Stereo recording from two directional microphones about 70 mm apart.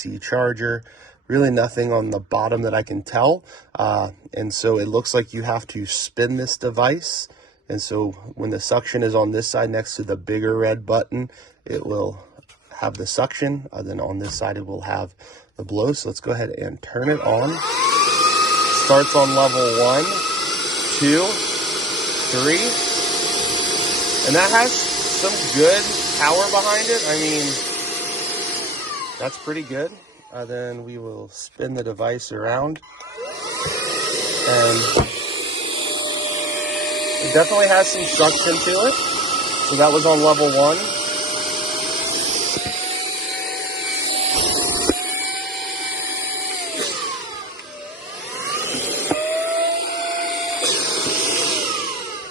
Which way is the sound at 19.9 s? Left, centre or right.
Centre.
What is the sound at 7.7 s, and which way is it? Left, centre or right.
Speech, right.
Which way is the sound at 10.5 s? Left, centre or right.
Right.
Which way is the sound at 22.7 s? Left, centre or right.
Centre.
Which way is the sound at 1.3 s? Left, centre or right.
Right.